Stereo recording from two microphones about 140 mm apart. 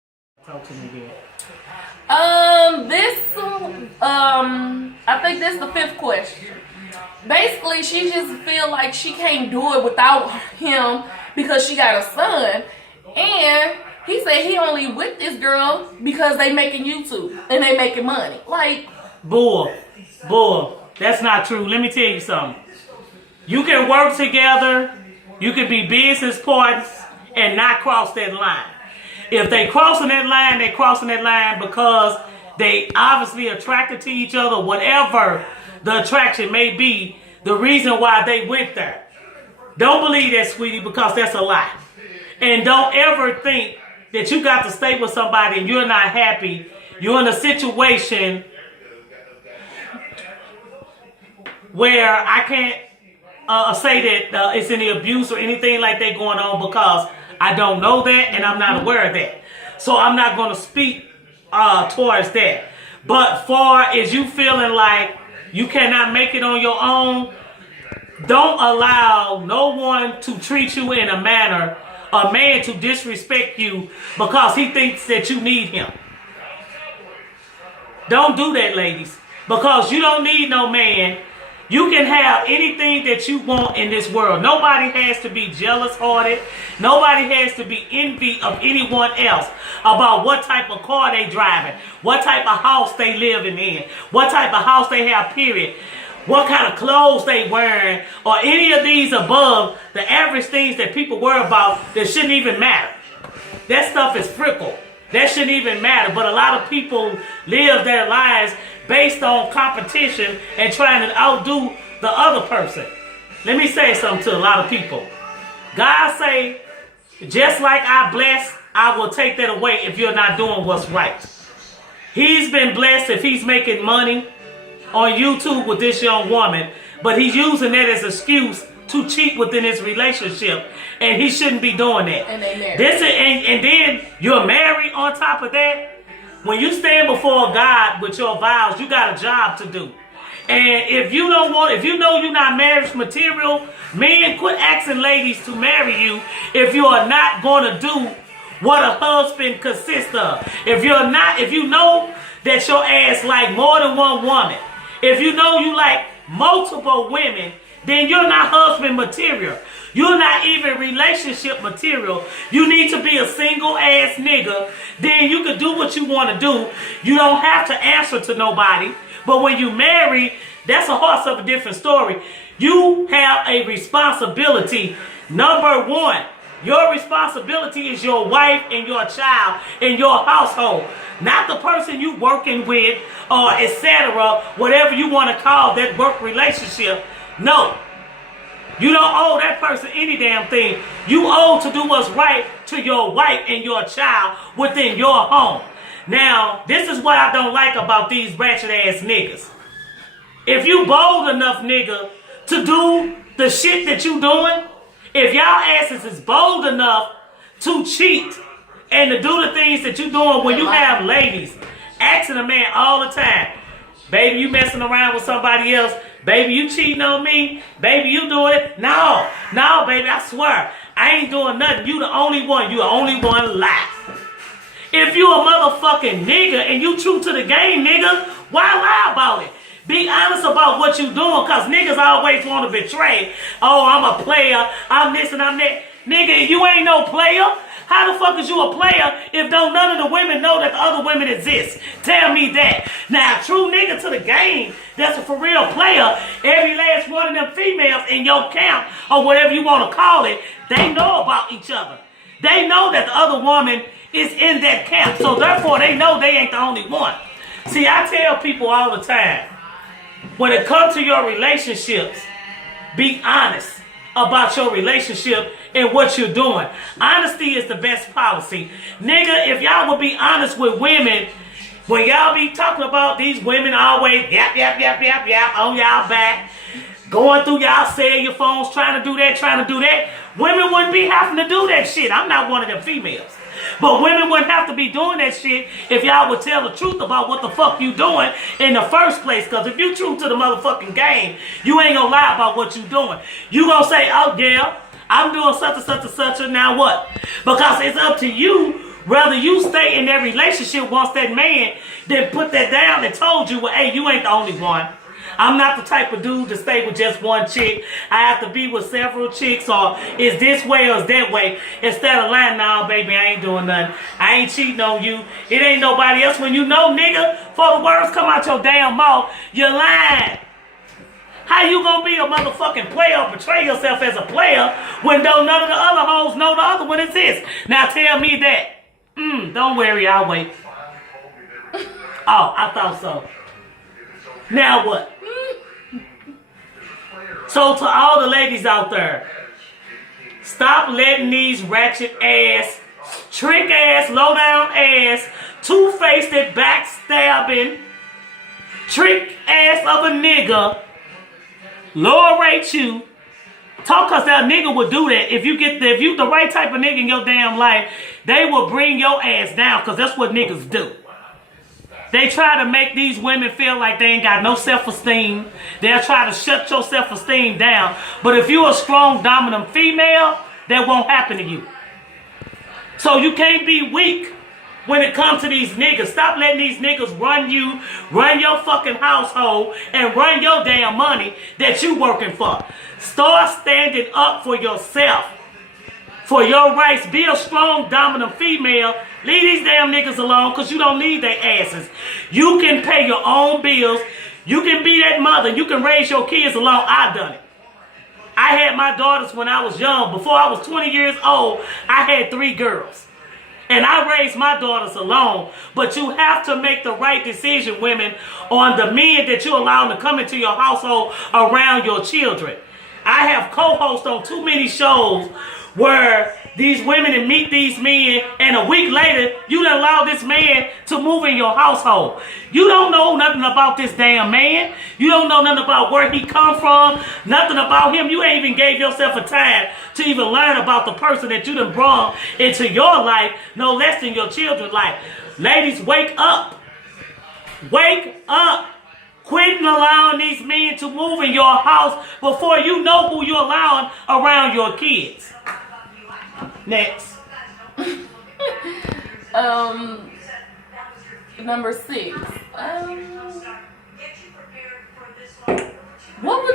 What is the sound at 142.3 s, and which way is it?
A man's voice, 15° right (ahead or behind).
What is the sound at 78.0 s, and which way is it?
A man's voice, 15° right (ahead or behind).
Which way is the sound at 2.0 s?
15° left (ahead or behind).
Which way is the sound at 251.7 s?
10° right (ahead or behind).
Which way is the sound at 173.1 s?
15° right (ahead or behind).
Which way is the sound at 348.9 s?
10° right (ahead or behind).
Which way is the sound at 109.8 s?
10° right (ahead or behind).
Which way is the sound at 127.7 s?
15° right (ahead or behind).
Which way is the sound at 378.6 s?
10° right (ahead or behind).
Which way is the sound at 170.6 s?
15° right (ahead or behind).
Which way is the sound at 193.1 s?
15° right (ahead or behind).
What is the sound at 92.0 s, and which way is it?
A man's voice, 10° right (ahead or behind).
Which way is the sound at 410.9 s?
15° right (ahead or behind).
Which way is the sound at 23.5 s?
10° right (ahead or behind).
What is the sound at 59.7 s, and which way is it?
A man's voice, 15° right (ahead or behind).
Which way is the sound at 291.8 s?
10° right (ahead or behind).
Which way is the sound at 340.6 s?
10° right (ahead or behind).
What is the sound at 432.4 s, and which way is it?
A man's voice, 15° right (ahead or behind).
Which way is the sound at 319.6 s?
15° right (ahead or behind).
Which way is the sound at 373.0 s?
10° right (ahead or behind).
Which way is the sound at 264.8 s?
15° right (ahead or behind).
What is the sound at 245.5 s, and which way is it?
A man's voice, 10° right (ahead or behind).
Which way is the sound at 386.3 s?
10° right (ahead or behind).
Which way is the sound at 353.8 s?
10° right (ahead or behind).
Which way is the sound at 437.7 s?
10° right (ahead or behind).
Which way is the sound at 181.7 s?
15° right (ahead or behind).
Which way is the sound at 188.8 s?
15° right (ahead or behind).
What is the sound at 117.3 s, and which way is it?
A man's voice, 15° right (ahead or behind).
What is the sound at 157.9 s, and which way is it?
A man's voice, 10° right (ahead or behind).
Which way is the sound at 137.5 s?
15° right (ahead or behind).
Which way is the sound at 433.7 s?
15° right (ahead or behind).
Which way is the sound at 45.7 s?
15° right (ahead or behind).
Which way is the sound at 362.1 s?
10° right (ahead or behind).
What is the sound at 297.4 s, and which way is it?
A man's voice, 5° right (ahead or behind).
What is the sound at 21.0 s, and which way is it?
Speech, 15° right (ahead or behind).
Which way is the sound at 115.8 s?
10° right (ahead or behind).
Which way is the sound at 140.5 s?
15° right (ahead or behind).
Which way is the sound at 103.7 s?
10° right (ahead or behind).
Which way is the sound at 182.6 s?
15° right (ahead or behind).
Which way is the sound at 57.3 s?
15° right (ahead or behind).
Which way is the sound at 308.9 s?
10° right (ahead or behind).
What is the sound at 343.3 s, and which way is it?
Speech, 15° right (ahead or behind).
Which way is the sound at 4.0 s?
15° left (ahead or behind).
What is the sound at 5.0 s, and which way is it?
A woman's voice, 20° left (ahead or behind).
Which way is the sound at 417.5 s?
10° right (ahead or behind).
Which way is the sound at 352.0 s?
10° right (ahead or behind).